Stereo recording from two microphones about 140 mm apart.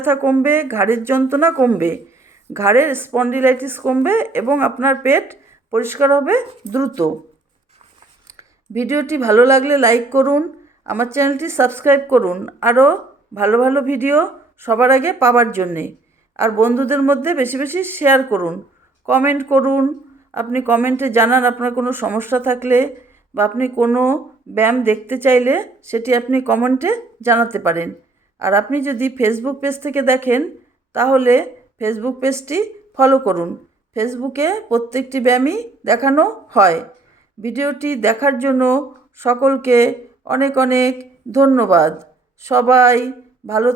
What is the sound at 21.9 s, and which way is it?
Speech, 15° right (ahead or behind).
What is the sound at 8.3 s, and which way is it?
A woman's voice, 20° right (ahead or behind).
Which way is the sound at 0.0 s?
15° right (ahead or behind).